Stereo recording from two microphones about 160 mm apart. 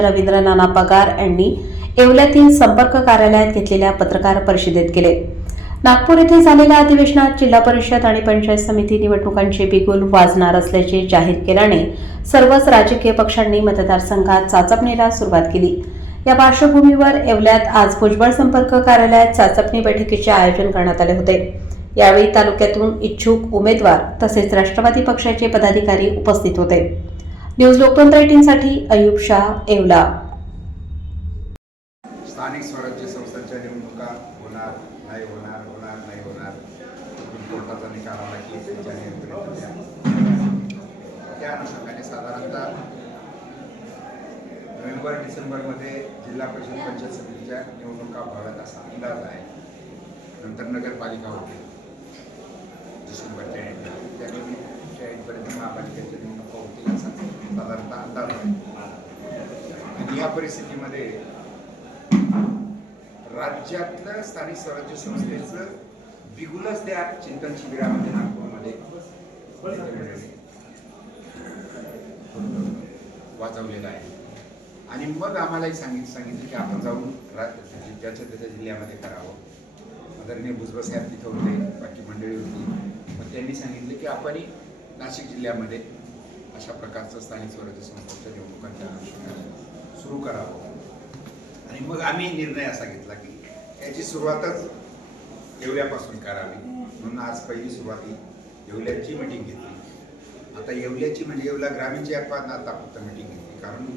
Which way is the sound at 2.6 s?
15° right (ahead or behind).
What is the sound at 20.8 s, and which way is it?
A woman's voice, 20° right (ahead or behind).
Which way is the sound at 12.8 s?
10° right (ahead or behind).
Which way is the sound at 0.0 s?
15° right (ahead or behind).